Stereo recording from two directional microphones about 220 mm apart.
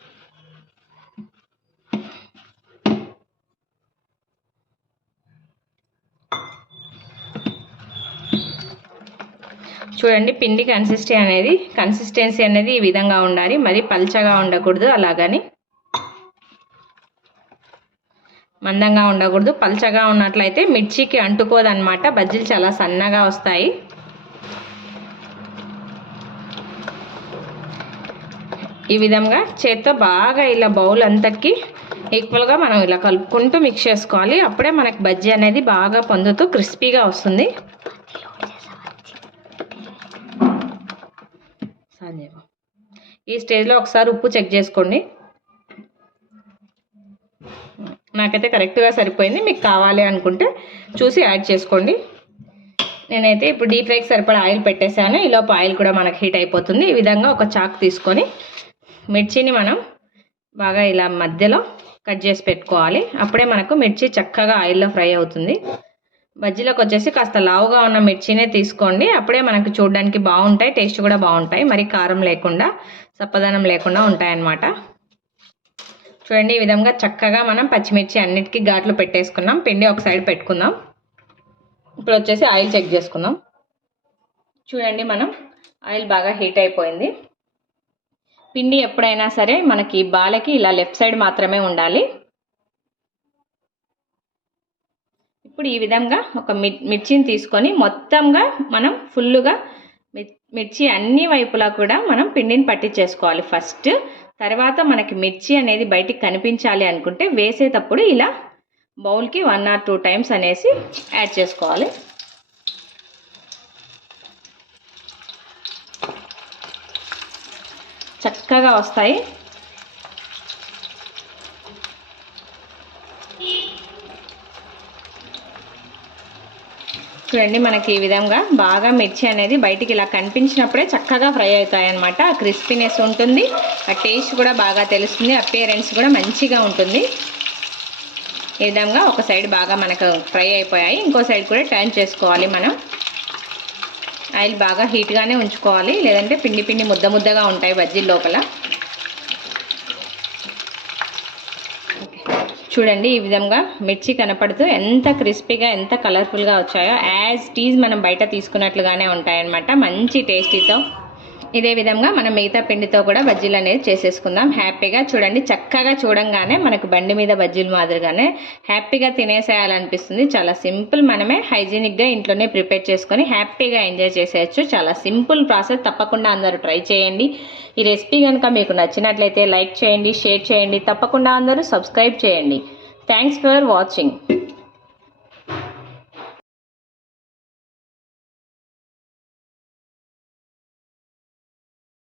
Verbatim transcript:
చూడండి పిండి కన్సిస్టెన్సీ అనేది కన్సిస్టెన్సీ అనేది ఈ విధంగా ఉండాలి, మరి పల్చగా ఉండకూడదు, అలాగని మందంగా ఉండకూడదు. పల్చగా ఉన్నట్లయితే మిర్చికి అంటుకోదన్నమాట, బజ్జీలు చాలా సన్నగా వస్తాయి. ఈ విధంగా చేత్తో బాగా ఇలా బౌల్ అంతటికి ఈక్వల్గా మనం ఇలా కలుపుకుంటూ మిక్స్ చేసుకోవాలి. అప్పుడే మనకి బజ్జీ అనేది బాగా పొందుతూ క్రిస్పీగా వస్తుంది. ఈ స్టేజ్లో ఒకసారి ఉప్పు చెక్ చేసుకోండి. నాకైతే కరెక్ట్గా సరిపోయింది, మీకు కావాలి అనుకుంటే చూసి యాడ్ చేసుకోండి. నేనైతే ఇప్పుడు డీప్ ఫ్రైకి సరిపడా ఆయిల్ పెట్టేశాను. ఈలోపు ఆయిల్ కూడా మనకు హీట్ అయిపోతుంది. ఈ విధంగా ఒక చాక్ తీసుకొని మిర్చిని మనం బాగా ఇలా మధ్యలో కట్ చేసి పెట్టుకోవాలి. అప్పుడే మనకు మిర్చి చక్కగా ఆయిల్లో ఫ్రై అవుతుంది. బజ్జీలోకి వచ్చేసి కాస్త లావుగా ఉన్న మిర్చినే తీసుకోండి, అప్పుడే మనకు చూడడానికి బాగుంటాయి, టేస్ట్ కూడా బాగుంటాయి, మరి కారం లేకుండా చప్పదనం లేకుండా ఉంటాయన్నమాట. చూడండి ఈ విధంగా చక్కగా మనం పచ్చిమిర్చి అన్నిటికీ ఘాట్లు పెట్టేసుకున్నాం. పిండి ఒక సైడ్ పెట్టుకుందాం. ఇప్పుడు వచ్చేసి ఆయిల్ చెక్ చేసుకుందాం. చూడండి మనం ఆయిల్ బాగా హీట్ అయిపోయింది. పిండి ఎప్పుడైనా సరే మనకి బాలకి ఇలా లెఫ్ట్ సైడ్ మాత్రమే ఉండాలి. ఇప్పుడు ఈ విధంగా ఒక మిర్చిని తీసుకొని మొత్తంగా మనం ఫుల్లుగా మిర్చి అన్ని వైపులా కూడా మనం పిండిని పట్టించేసుకోవాలి ఫస్ట్. తర్వాత మనకి మిర్చి అనేది బయటికి కనిపించాలి అనుకుంటే వేసేటప్పుడు ఇలా బౌల్కి వన్ ఆర్ టూ టైమ్స్ అనేసి యాడ్ చేసుకోవాలి. చక్కగా వస్తాయి. చూడండి మనకి ఈ విధంగా బాగా మిర్చి అనేది బయటికి ఇలా కనిపించినప్పుడే చక్కగా ఫ్రై అవుతాయి అన్నమాట. ఆ క్రిస్పీనెస్ ఉంటుంది, ఆ టేస్ట్ కూడా బాగా తెలుస్తుంది, అపియరెన్స్ కూడా మంచిగా ఉంటుంది. ఈ విధంగా ఒక సైడ్ బాగా మనకు ఫ్రై అయిపోయాయి, ఇంకో సైడ్ కూడా టర్న్ చేసుకోవాలి. మనం ఆయిల్ బాగా హీట్గానే ఉంచుకోవాలి, లేదంటే పిండి పిండి ముద్ద ముద్దగా ఉంటాయి బజ్జీల లోపల. చూడండి ఈ విధంగా మిర్చి కనపడుతూ ఎంత క్రిస్పీగా ఎంత కలర్ఫుల్గా వచ్చాయో యాజ్ టీజ్ మనం బయట తీసుకున్నట్లుగానే ఉంటాయన్నమాట, మంచి టేస్టీతో. ఇదే విధంగా మనం మిగతా పిండితో కూడా బజ్జీలు అనేది చేసేసుకుందాం హ్యాపీగా. చూడండి చక్కగా చూడంగానే మనకు బండి మీద బజ్జీలు మాదిరిగానే హ్యాపీగా తినేసేయాలనిపిస్తుంది. చాలా సింపుల్, మనమే హైజీనిక్గా ఇంట్లోనే ప్రిపేర్ చేసుకొని హ్యాపీగా ఎంజాయ్ చేసేయచ్చు. చాలా సింపుల్ ప్రాసెస్, తప్పకుండా అందరూ ట్రై చేయండి. ఈ రెసిపీ కనుక మీకు నచ్చినట్లయితే లైక్ చేయండి, షేర్ చేయండి, తప్పకుండా అందరూ సబ్స్క్రైబ్ చేయండి. Thanks for watching.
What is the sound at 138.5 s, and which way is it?
Speech, 40° right (ahead or behind).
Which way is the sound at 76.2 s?
40° right (ahead or behind).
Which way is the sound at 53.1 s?
35° right (ahead or behind).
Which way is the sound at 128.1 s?
30° right (ahead or behind).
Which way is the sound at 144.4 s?
40° right (ahead or behind).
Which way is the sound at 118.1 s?
25° right (ahead or behind).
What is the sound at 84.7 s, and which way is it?
A woman's voice, 20° right (ahead or behind).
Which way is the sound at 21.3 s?
45° right (ahead or behind).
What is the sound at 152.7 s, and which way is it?
A woman's voice, 35° right (ahead or behind).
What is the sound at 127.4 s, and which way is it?
A woman's voice, 30° right (ahead or behind).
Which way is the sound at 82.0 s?
25° right (ahead or behind).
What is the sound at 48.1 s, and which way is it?
A woman's voice, 40° right (ahead or behind).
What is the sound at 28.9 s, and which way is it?
A woman's voice, 40° right (ahead or behind).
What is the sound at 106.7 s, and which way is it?
A woman's voice, 35° right (ahead or behind).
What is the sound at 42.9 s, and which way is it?
A woman's voice, 45° right (ahead or behind).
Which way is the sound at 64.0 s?
40° right (ahead or behind).